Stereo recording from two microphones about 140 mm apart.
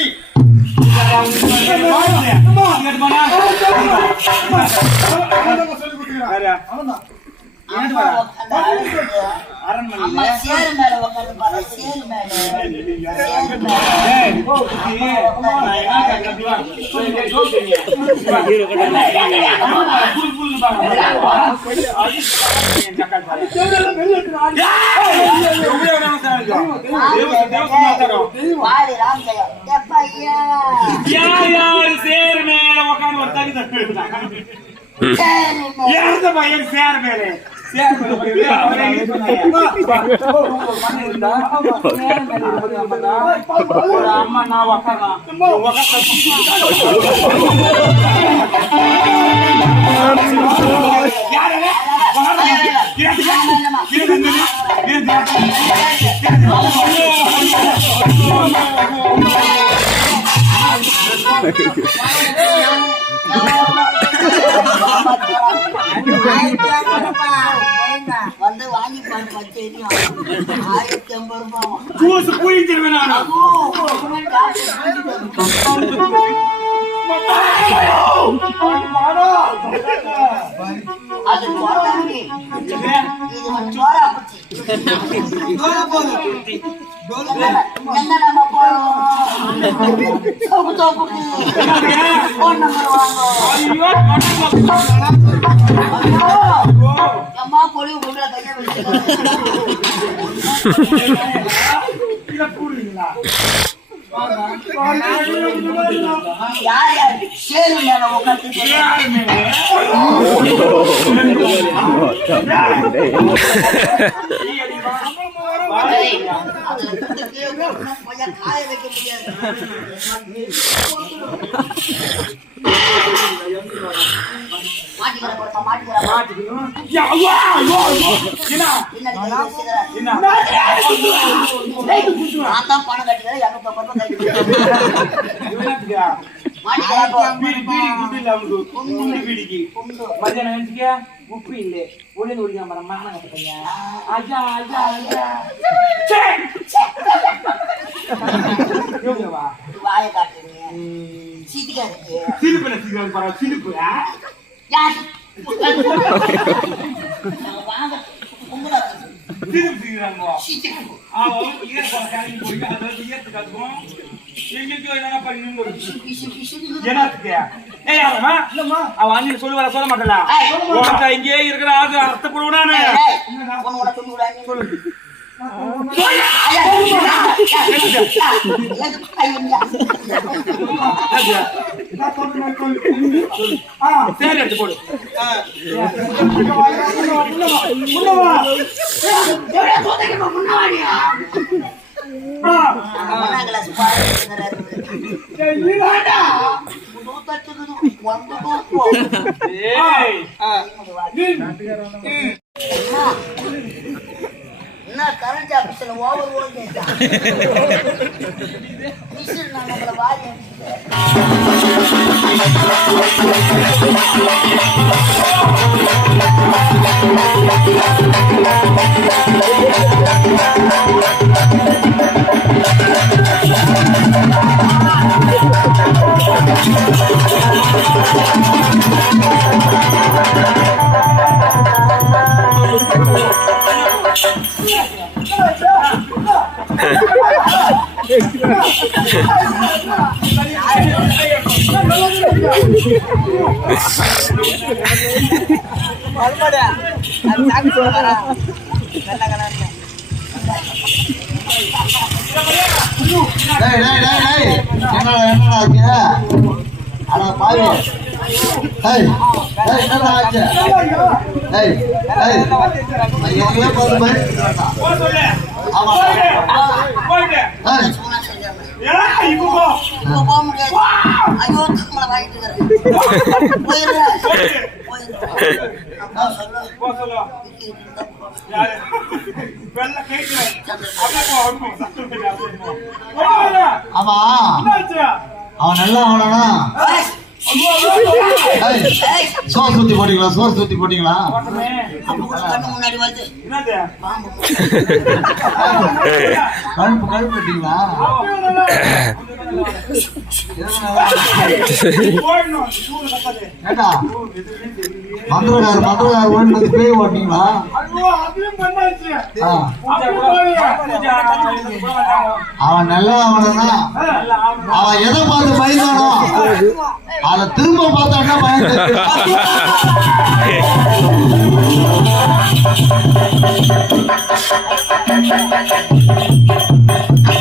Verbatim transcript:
అమ్మ నా ఒకనా வந்து வாங்கி ஆயிரத்தி ஐம்பது ரூபாய் அது என்ன நம்ம போறோம் போன் நம்பர் வாங்க அம்மா பொழிவு கொண்டு கையை யார் யார் சேரு மேல உட்காந்து காய வைக்க முடியாது. மாட்டிக்கிற போறா மாட்டிக்கிற மாட்டிக்கணும். யா வா வா என்ன என்ன ஆத்தா பணம் கட்டிக்கற இருநூறு ரூபாய் கட்டி இவனத்தியா மாட்டிக்கிற பீடி பீடி குடில அவனுக்கு குண்டு பீடிக்கு மஜன நினைச்சிக்க உப்பு இல்ல ஒளி நோடிங்க மரம் மண்ண கட்டங்க அஜா அஜா அஜா சே யோங்க வா வாய காட்டுங்க சீதிக்கா இருக்கு சிரிப்பு சிரிப்பு பரவ சிரிப்பு யார் வாங்க உங்கள சிரிப்பு சிரிப்பு சீதிக்கா ஆ ஓ இயர் பா காலி போய் அத இயர் காட்டுவோம் சொல்ல மாட்டேன் இங்கே இருக்கிற அர்த்தப்படுவானே சரி எடுத்து போடு கரண்ட் ஆபீஸ்ல ஓவர் ஓவர் கேட்டா மிஷின் நம்மள வாடி ஆமா அவன் நல்லா அவனா சோறு சுத்தி போட்டீங்களா சோறு சுத்தி போட்டீங்களா முன்னாடி வந்து கழுப்பு கழுப்பு போட்டீங்களா ஏண்டா மந்திரகார் மந்திரகார் ஓட்டு பேய் ஓட்டீங்களா அவன் நல்லா அவனா அவன் எதை பார்த்து பயந்தானோ அதை திரும்ப பார்த்தான்னா பயந்து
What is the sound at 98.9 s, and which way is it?
Chuckle, 60° left (ahead or behind).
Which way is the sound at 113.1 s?
Centre (ahead or behind).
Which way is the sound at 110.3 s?
5° left (ahead or behind).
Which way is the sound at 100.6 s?
5° left (ahead or behind).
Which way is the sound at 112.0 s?
15° left (ahead or behind).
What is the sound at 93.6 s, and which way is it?
Speech, 15° left (ahead or behind).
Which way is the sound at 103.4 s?
Centre (ahead or behind).